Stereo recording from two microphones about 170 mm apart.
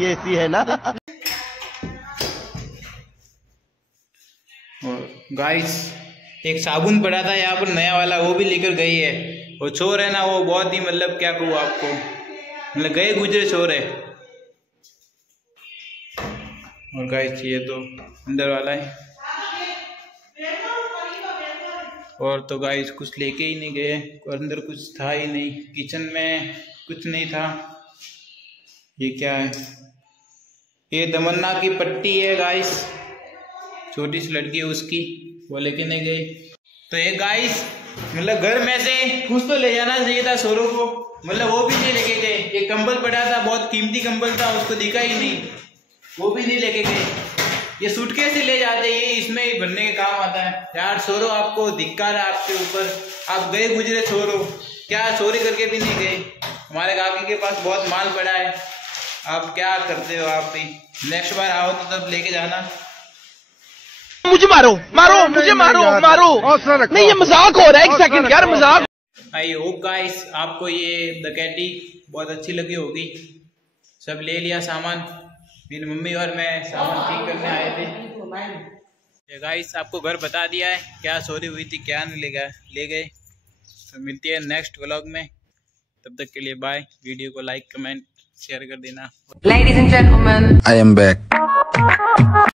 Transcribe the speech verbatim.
AC है ना। Guys एक साबुन पड़ा था यहाँ पर नया वाला, वो भी लेकर गई है। वो चोर है ना, वो बहुत ही मतलब क्या कहूँ आपको, मतलब गए गुजरे चोर है। और गाइस ये तो अंदर वाला है, और तो गाइस कुछ लेके ही नहीं गए, अंदर कुछ था ही नहीं, किचन में कुछ नहीं था। ये क्या है, ये तमन्ना की पट्टी है गाइस, छोटी सी लड़की है उसकी, वो लेके नहीं गई। तो ये गाइस मतलब घर में से कुछ तो ले जाना चाहिए था सोरो को, मतलब वो भी नहीं लेके गए। ये कंबल पड़ा था, बहुत कीमती कंबल था, उसको दिखा ही नहीं, वो भी नहीं लेके गए। ये सूटकेस से ले जाते, ये इसमें ही भरने के काम आता है। यार छोरो आपको धिक्कार है आपके ऊपर, आप गए गुजरे छोरो, क्या चोरी करके भी नहीं गए। हमारे काकी के पास बहुत माल पड़ा है, आप क्या करते हो। आप भी नेक्स्ट बार आओ तो तब लेके जाना। मुझे मारो मारो मुझे मारो मारो नहीं, ये मजाक हो रहा है, एक सेकंड यार मजाक। आई होप गाइस आपको ये डकैती बहुत अच्छी लगी होगी। सब ले लिया सामान, मेरी मम्मी और मैं सामान ठीक करने आए थे। गाइस आपको घर बता दिया है, क्या चोरी हुई थी क्या नहीं ले गए ले गए तो मिलती है नेक्स्ट व्लॉग में, तब तक के लिए बाय। वीडियो को लाइक कमेंट शेयर कर देना। Ladies and gentlemen, I am back.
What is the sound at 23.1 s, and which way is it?
A man's voice, 20° right (ahead or behind).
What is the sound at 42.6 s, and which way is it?
A man's voice, 5° left (ahead or behind).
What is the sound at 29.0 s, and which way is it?
A man's voice, 20° right (ahead or behind).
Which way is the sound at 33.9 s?
15° right (ahead or behind).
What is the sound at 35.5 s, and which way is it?
Mantra, 30° right (ahead or behind).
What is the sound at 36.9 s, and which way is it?
A man's voice, 5° right (ahead or behind).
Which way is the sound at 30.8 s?
10° right (ahead or behind).